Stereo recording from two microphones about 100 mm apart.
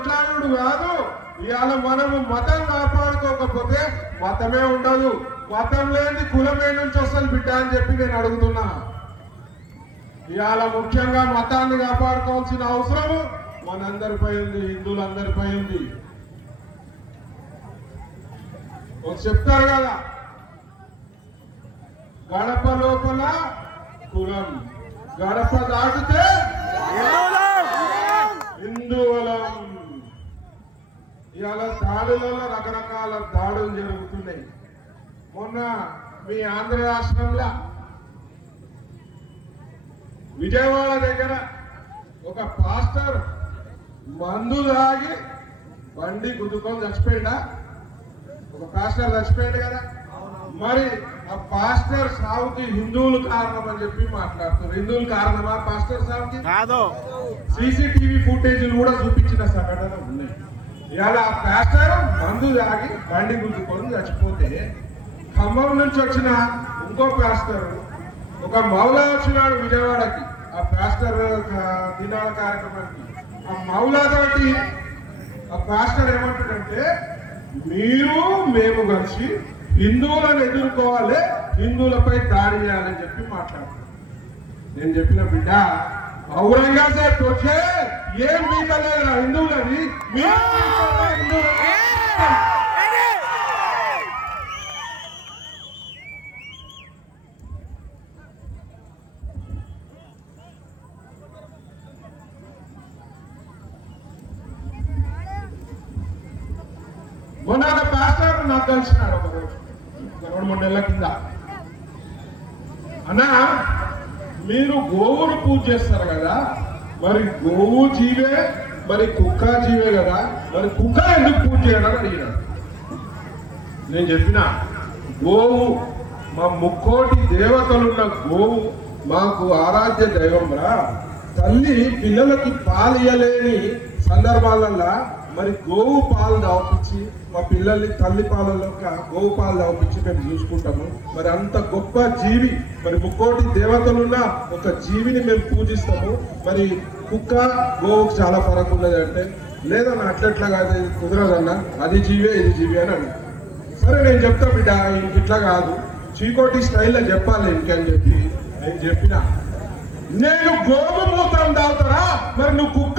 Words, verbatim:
మాట్లాడు కాదు. ఇవాళ మనము మతం కాపాడుకోకపోతే మతమే ఉండదు. మతం లేని కులమే నుంచి వస్తుంది బిడ్డ అని చెప్పి నేను అడుగుతున్నా. ఇవాళ ముఖ్యంగా మతాన్ని కాపాడుకోవాల్సిన అవసరము మనందరిపై ఉంది, హిందువులందరిపై ఉంది. చెప్తారు కదా, గడప లోపల కులం, గడప దాటితే హిందువులం. ఇవాళ దాడులలో రకరకాల దాడులు జరుగుతున్నాయి. మొన్న మీ ఆంధ్ర రాష్ట్రంలో విజయవాడ దగ్గర ఒక పాస్టర్ మందు తాగి బండి గుద్దుకొని చచ్చిపోయిందా? ఒక పాస్టర్ చచ్చిపోయాడు కదా. మరి ఆ పాస్టర్ సావుకి హిందువులు కారణం అని చెప్పి మాట్లాడుతారు. హిందువులు కారణమా పాస్టర్ సావుకి? కాదు. సీసీటీవీ ఫుటేజీలు కూడా చూపించిన సంఘటన ఉన్నాయి. ఇవాళ ఆ పాస్టర్ మందు తాగి బండి గుద్దుకొని చచ్చిపోతే ఖమ్మం నుంచి వచ్చిన ఇంకో పాస్టర్, ఒక మౌలా వచ్చినాడు విజయవాడకి ఆ పాస్టర్ దినాల కార్యక్రమానికి. ఆ మౌలా తోటి ఆ పాస్టర్ ఏమంటాడంటే, మీరు మేము కలిసి హిందువులను ఎదుర్కోవాలి, హిందువులపై దాడి చేయాలని చెప్పి మాట్లాడుతాను. నేను చెప్పిన బిడ్డ, ఔరంగజేబ్ వచ్చే ఏం మీకలేదు హిందువులని, మొన్న ఒక పాస్టర్ నాకు కలిసినాడు ఒక రోజు, రెండు మూడు నెలల కింద. అన్నా, మీరు గోవును పూజ చేస్తారు కదా, మరి గోవు జీవే, మరి కుక్క జీవే కదా, మరి కుక్క ఎందుకు పూజ చేయడం అడిగినాడు. నేను చెప్పిన, గోవు మా ముక్కోటి దేవతలున్న గోవు మాకు ఆరాధ్య దైవం రా. తల్లి పిల్లలకి పాలు ఇయ్యలేని సందర్భాలల్లో మరి గోవు పాలు దాపించి మా పిల్లల్ని తల్లి పాలలో గోవు పాలు దాపించి మేము చూసుకుంటాము. మరి అంత గొప్ప జీవి, మరి ముక్కోటి దేవతలున్న ఒక జీవిని మేము పూజిస్తాము. మరి కుక్క గోవుకు చాలా ఫరక్ ఉన్నది అంటే, లేదన్నా అట్లెట్లా కాదు, కుదరదన్నా, అది జీవే ఇది జీవి అని అన్నా. సరే నేను చెప్తా బిడ్డ, ఇంక ఇట్లా కాదు, చీకోటి స్టైల్లో చెప్పాలి ఇంకని చెప్పి నేను చెప్పిన, నేను గోవు మూత్రం తాగుతారా, మరి నువ్వు కుక్క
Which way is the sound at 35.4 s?
45° left (ahead or behind).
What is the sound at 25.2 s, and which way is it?
A man's voice, 50° left (ahead or behind).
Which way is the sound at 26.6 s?
40° right (ahead or behind).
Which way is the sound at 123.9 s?
40° left (ahead or behind).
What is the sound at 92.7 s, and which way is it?
Music, 60° right (ahead or behind).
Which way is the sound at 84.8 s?
45° left (ahead or behind).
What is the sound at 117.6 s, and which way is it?
A man's voice, 55° left (ahead or behind).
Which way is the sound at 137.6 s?
25° left (ahead or behind).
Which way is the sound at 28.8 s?
45° left (ahead or behind).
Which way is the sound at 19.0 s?
45° left (ahead or behind).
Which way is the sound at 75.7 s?
40° left (ahead or behind).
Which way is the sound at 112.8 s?
50° left (ahead or behind).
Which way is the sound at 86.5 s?
35° left (ahead or behind).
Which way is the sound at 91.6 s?
45° right (ahead or behind).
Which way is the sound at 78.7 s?
40° left (ahead or behind).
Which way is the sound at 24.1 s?
55° left (ahead or behind).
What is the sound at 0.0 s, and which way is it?
A man's voice, 45° left (ahead or behind).